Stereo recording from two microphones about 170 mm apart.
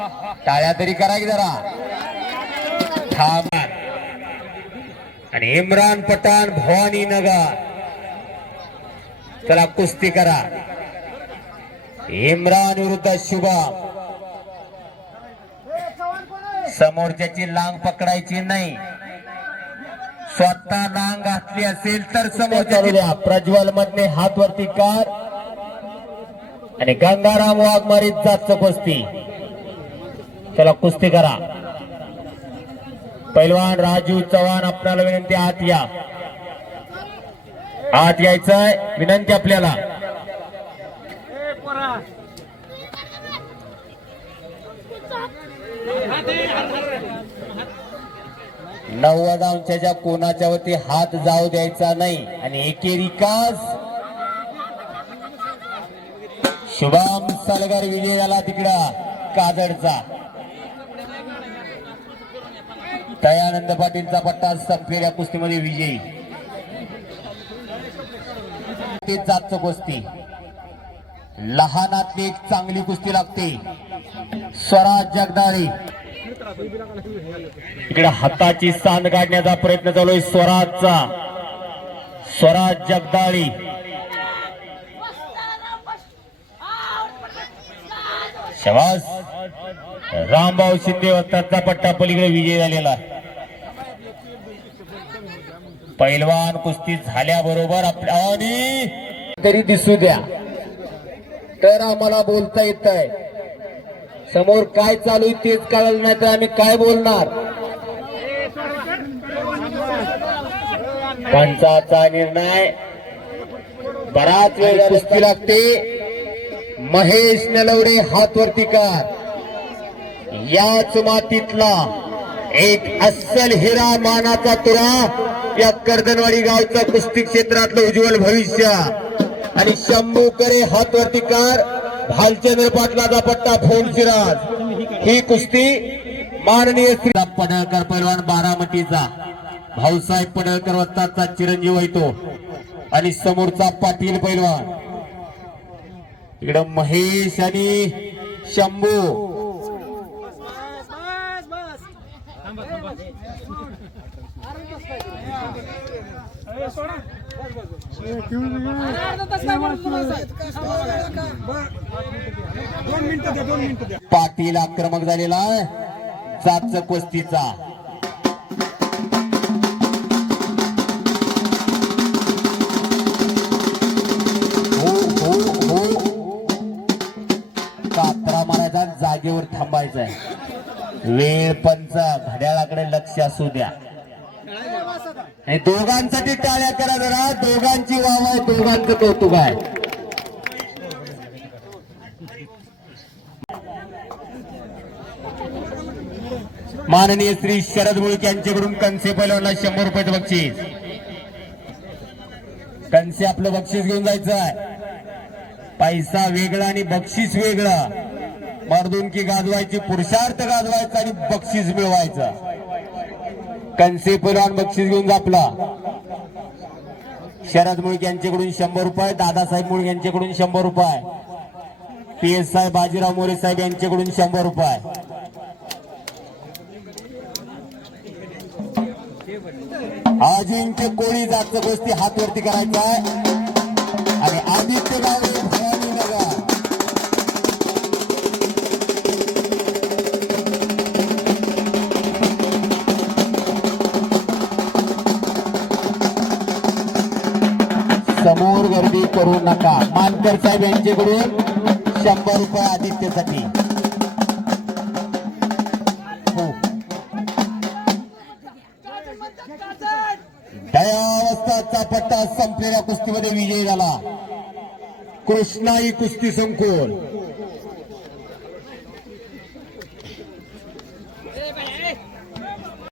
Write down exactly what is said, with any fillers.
टाळ्या तरी करा की जरा. ठामान आणि इम्रान पठाण भवानी नगर. चला कुस्ती करा. इम्रान विरुद्ध शुभम. समोरच्याची लांग पकडायची नाही. स्वतः लांग घातली असेल तर समोरच्या. प्रज्वल मधने हात वरती कार आणि गंगाराम वाघमारी जातचं कुस्ती. चला कुस्ती करा. पैलवान राजू चव्हाण आपल्याला विनंती आत या. आत यायचंय विनंती आपल्याला. नव्वद अंशाच्या कोणाच्या वरती हात जाऊ द्यायचा नाही. आणि एकेरी कास शुभम सलगर विजय झाला तिकडं काजडचा. दयानंद पाटीलचा पट्टा संपलेल्या कुस्तीमध्ये विजयी. ते जातचं कुस्ती. लहानातली एक चांगली कुस्ती लागते. स्वराज जगदाळे इकडे हाताची सांद काढण्याचा प्रयत्न चालू आहे स्वराजचा. स्वराज जगदाळे शबास. रामभाऊ शिंदे वक्ताचा पट्टा पलीकडे विजय झालेला. पैलवान कुस्ती झाल्याबरोबर आपल्या आणि तरी दिसू द्या तर आम्हाला बोलता येत आहे. समोर काय चालू आहे तेच कळलं नाही तर आम्ही काय बोलणार. पंचाचा निर्णय. बराच वेळ कुस्ती लागते. महेश नलवडे हातवरतीकार. याच मातीतला एक अस्सल हिरा मानाचा तुरा. या कर्दनवाडी गावचं कुस्ती क्षेत्रातलं उज्ज्वल भविष्य. आणि शंभू करे हातवरतीकार. भालचंद्र पाटलाचा पट्टा फोन सिराज. ही कुस्ती माननीय श्री पडळकर पैलवान बारामतीचा. भाऊसाहेब पडळकर वस्तादचा चिरंजीव येतो. आणि समोरचा पाटील पैलवान. इकडं महेश आणि शंभू. पाटील आक्रमक झालेला आहे जातचं कुस्तीचा. हो हो हो कात्रा मारायचा जागेवर थांबायचा. वेळ पंच घड्याळाकडे लक्ष असू द्या. दोघांसाठी टाळ्या करा जरा. दोघांची वाव आहे. दोघांचं कौतुक आहे. माननीय श्री शरद मुळीक यांच्याकडून कनसे पैलवानला शंभर रुपयाचं बक्षीस. कनसे आपलं बक्षीस घेऊन जायचं आहे. पैसा वेगळा आणि बक्षीस वेगळं. मर्दुनकी गाजवायची, पुरुषार्थ गाजवायचा आणि बक्षीस मिळवायचं. कनसे पैलवान बक्षीस घेऊन जापला. शरद मुळीक यांच्याकडून शंभर रुपये. दादासाहेब मुळीक यांच्याकडून शंभर रुपये. पी एस साहेब बाजीराव मोरे साहेब यांच्याकडून शंभर रुपये. अजिंक्य कोळी जातचं गोष्टी हातवरती करायचा आहे. आणि आदित्य गावडे भवानी नगर. समोर गर्दी करू नका. मानकर साहेब यांच्याकडून शंभर रुपये आदित्यसाठी. दयावस्थाचा पट्टा संपलेल्या कुस्तीमध्ये विजय झाला. कृष्णाई कुस्ती संकुल.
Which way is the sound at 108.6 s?
20° left (ahead or behind).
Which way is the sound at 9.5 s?
65° left (ahead or behind).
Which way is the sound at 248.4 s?
20° left (ahead or behind).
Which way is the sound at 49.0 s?
20° left (ahead or behind).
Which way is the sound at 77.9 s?
15° left (ahead or behind).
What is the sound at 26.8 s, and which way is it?
A man's voice, 15° left (ahead or behind).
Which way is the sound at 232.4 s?
20° left (ahead or behind).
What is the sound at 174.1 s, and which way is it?
Vehicle, 25° right (ahead or behind).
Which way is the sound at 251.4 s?
Centre (ahead or behind).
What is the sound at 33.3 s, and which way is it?
A man's voice, 15° left (ahead or behind).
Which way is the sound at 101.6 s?
30° left (ahead or behind).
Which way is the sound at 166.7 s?
30° left (ahead or behind).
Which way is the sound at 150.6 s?
10° left (ahead or behind).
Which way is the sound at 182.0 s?
20° left (ahead or behind).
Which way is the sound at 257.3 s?
30° right (ahead or behind).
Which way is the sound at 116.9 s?
25° left (ahead or behind).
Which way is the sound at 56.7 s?
35° left (ahead or behind).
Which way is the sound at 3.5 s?
65° left (ahead or behind).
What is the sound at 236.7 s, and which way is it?
Percussion, 15° left (ahead or behind).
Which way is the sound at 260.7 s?
15° left (ahead or behind).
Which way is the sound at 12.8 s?
45° left (ahead or behind).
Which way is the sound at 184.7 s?
25° left (ahead or behind).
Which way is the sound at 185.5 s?
15° left (ahead or behind).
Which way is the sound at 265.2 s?
50° left (ahead or behind).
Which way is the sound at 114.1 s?
50° left (ahead or behind).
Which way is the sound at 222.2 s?
15° left (ahead or behind).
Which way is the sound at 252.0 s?
20° left (ahead or behind).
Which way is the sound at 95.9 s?
10° left (ahead or behind).